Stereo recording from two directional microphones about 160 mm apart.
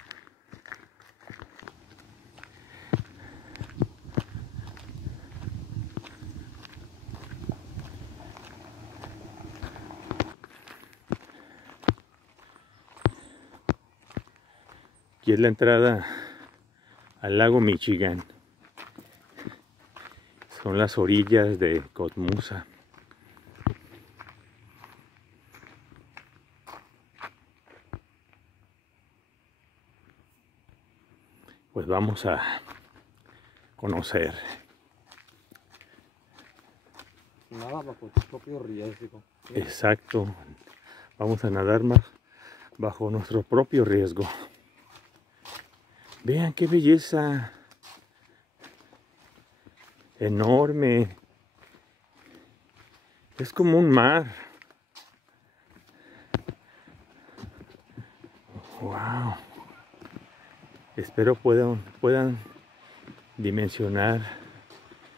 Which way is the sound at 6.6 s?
15° right (ahead or behind).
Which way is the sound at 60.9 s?
20° right (ahead or behind).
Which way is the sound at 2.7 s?
20° right (ahead or behind).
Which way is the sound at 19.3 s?
20° right (ahead or behind).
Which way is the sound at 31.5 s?
25° right (ahead or behind).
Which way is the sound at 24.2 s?
15° right (ahead or behind).